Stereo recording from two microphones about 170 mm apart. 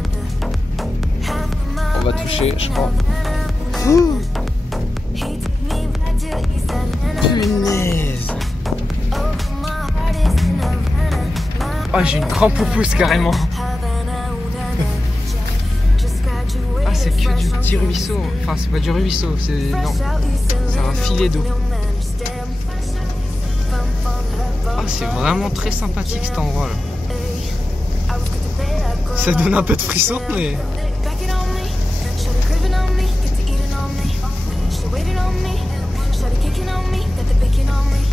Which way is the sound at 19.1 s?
Centre (ahead or behind).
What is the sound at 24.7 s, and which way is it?
Speech, centre (ahead or behind).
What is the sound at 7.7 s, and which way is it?
Music, 15° left (ahead or behind).